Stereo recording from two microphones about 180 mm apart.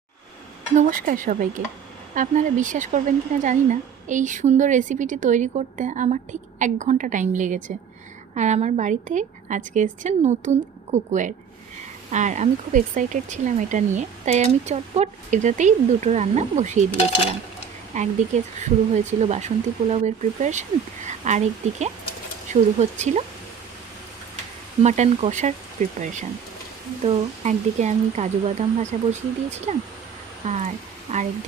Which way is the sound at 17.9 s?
40° right (ahead or behind).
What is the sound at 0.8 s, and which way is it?
Speech, 50° right (ahead or behind).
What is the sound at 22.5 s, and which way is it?
Speech, 40° right (ahead or behind).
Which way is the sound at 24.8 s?
40° right (ahead or behind).